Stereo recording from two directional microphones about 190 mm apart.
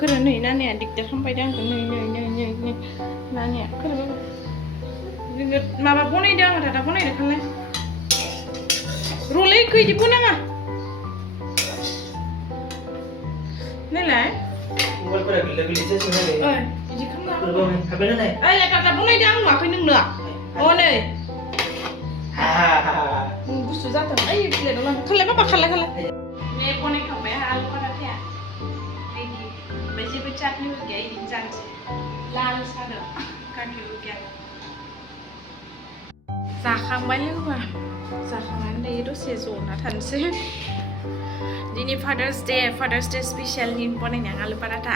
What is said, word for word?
खोरो नै नाเนี่ยदिगदार खालामबायदों आंखौ नै नै नै नै नै नाเนี่ยखोरो नोङो माबा बनायदों आङो दादा बनायदो खालाय रलै खैदि बनाङा नायलाय मबाइलफोरा गोरलै गोरलै जासिगोन आरो ओइ बिदि खालामना हाबबाय नाय ओइ दादा बनायदों आं नुवाखै नोंनो अ नै हा हा गुसु जाथों ओइ प्लेटआव लां खालाय बाबा खालाय खालाय बे बनायखांबाय आलु पराठाया रेडि ओमफ्राय जेबो चाटनिबो गैया इदिनो जानोसै लाल सादो गाखिरबो गैया जाखांबाय लोगोफोर जाखांनानै दायो दसे जना थानोसै दिनै father's day father's day special दिन बनायनाय आलु पराठा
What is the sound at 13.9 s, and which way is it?
A woman's voice, 60° left (ahead or behind).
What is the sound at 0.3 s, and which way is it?
A woman's voice, 50° left (ahead or behind).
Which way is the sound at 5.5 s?
55° left (ahead or behind).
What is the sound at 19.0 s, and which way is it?
A woman's voice, 40° left (ahead or behind).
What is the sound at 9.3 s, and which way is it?
A woman's voice, 50° left (ahead or behind).